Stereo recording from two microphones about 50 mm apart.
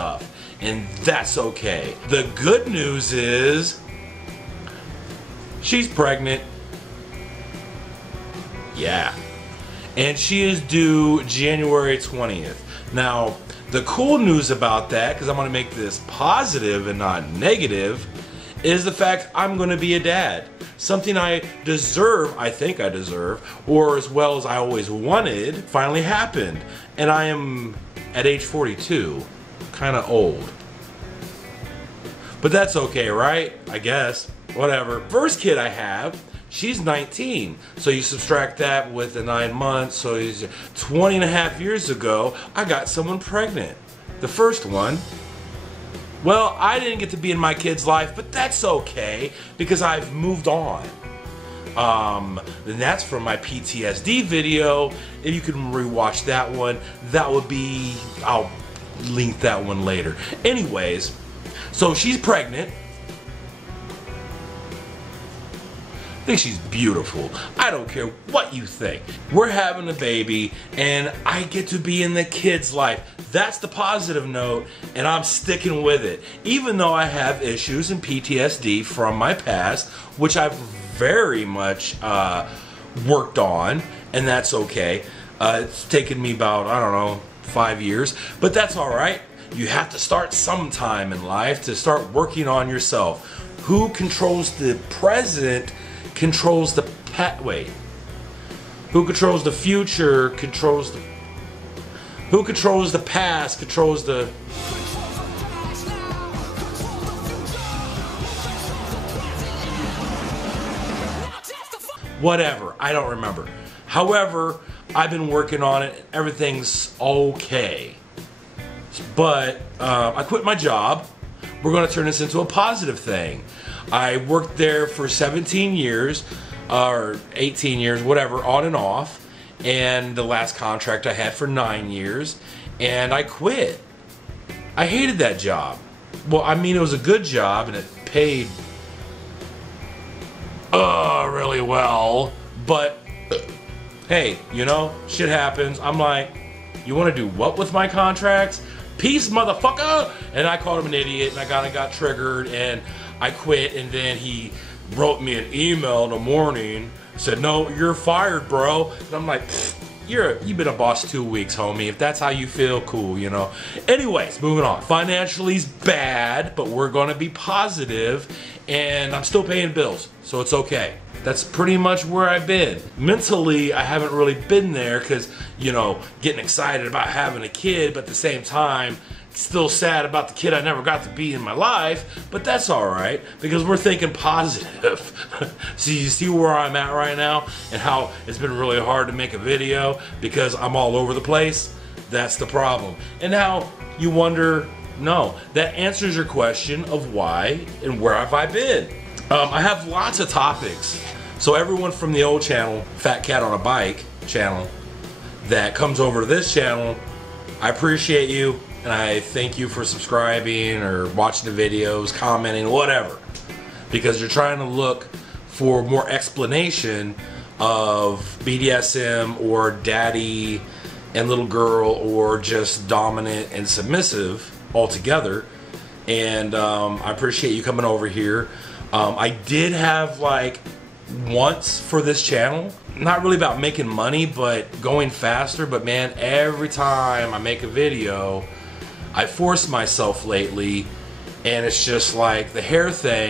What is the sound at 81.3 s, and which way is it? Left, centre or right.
Speech, centre.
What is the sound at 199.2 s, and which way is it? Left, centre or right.
A man's voice, centre.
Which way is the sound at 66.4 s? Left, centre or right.
Right.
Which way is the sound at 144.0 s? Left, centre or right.
Centre.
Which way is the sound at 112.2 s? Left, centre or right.
Centre.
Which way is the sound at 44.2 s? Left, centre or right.
Centre.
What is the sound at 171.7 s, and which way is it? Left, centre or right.
Speech, centre.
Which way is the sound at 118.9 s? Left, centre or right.
Right.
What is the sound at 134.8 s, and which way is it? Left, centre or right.
Speech, centre.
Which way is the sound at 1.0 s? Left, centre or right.
Right.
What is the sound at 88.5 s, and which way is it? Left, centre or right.
Speech, centre.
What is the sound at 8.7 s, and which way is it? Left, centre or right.
A man's voice, centre.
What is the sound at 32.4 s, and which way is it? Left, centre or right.
Speech, centre.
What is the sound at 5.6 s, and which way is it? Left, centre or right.
Speech, right.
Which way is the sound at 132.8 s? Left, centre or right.
Centre.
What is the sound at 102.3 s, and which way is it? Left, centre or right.
Speech, centre.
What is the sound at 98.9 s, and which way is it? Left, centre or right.
Speech, centre.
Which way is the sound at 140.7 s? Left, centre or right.
Centre.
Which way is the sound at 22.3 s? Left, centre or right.
Centre.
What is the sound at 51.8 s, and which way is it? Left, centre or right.
A man's voice, centre.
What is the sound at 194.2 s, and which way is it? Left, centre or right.
A man's voice, centre.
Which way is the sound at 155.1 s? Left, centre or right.
Centre.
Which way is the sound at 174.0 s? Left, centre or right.
Centre.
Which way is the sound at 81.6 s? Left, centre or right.
Centre.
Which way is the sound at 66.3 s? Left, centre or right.
Right.